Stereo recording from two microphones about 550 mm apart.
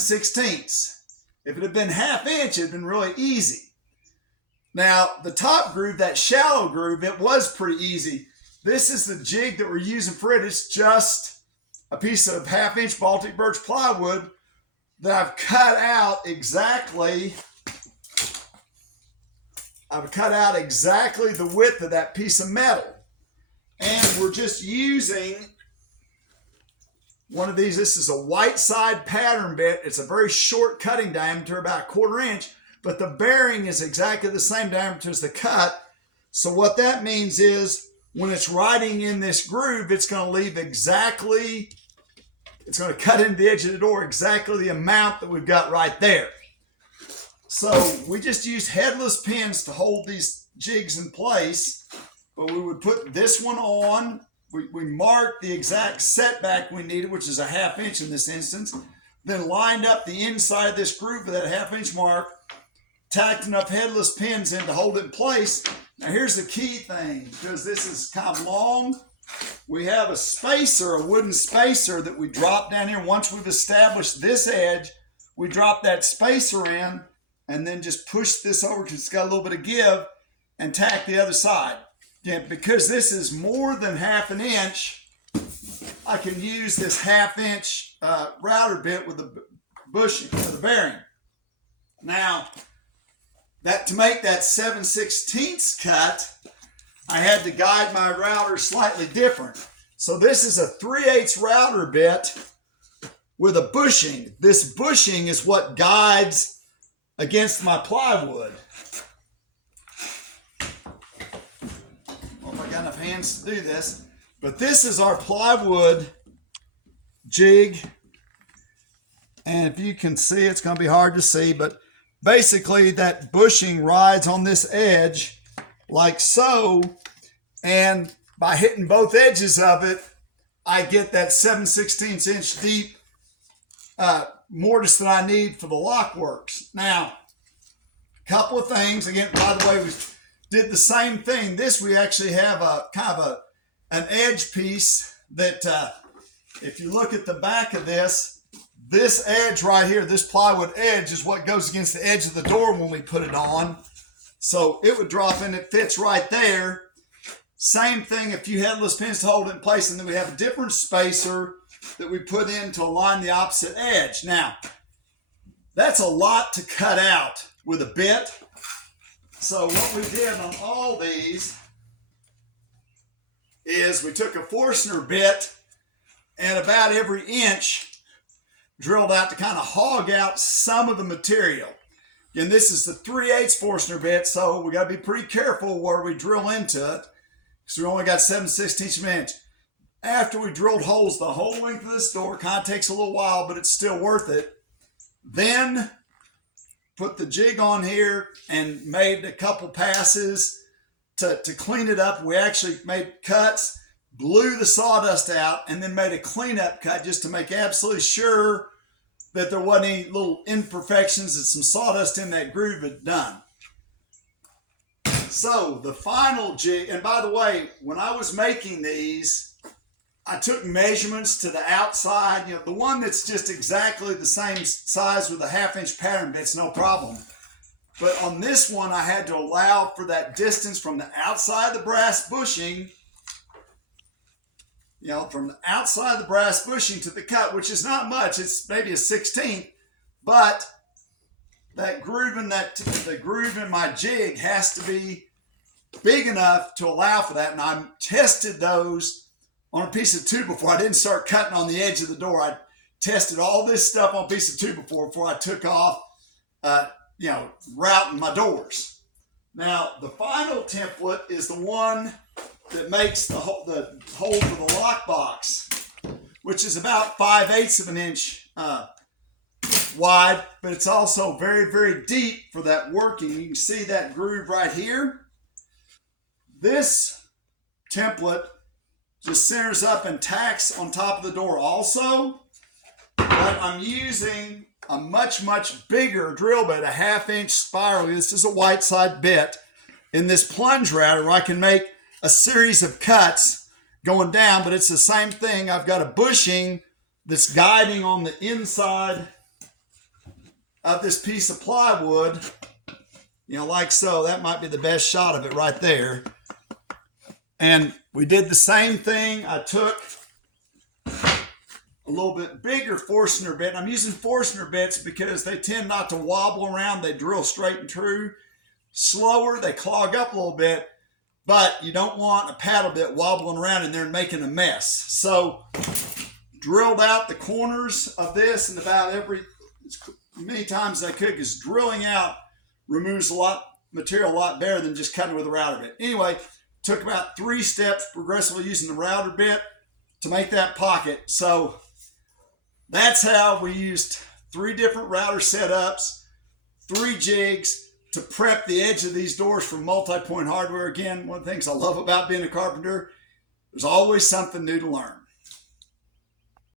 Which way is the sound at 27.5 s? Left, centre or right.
Left.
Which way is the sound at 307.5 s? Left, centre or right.
Left.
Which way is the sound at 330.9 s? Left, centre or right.
Left.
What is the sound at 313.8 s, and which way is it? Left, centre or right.
Speech, left.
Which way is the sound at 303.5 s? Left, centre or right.
Left.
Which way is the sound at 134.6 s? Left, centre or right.
Left.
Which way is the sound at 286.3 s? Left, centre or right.
Left.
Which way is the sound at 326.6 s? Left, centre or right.
Left.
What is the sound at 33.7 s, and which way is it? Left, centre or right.
Speech, left.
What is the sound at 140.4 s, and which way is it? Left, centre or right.
Speech, left.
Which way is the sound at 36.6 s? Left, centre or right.
Left.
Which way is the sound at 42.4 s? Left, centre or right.
Left.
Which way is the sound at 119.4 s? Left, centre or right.
Left.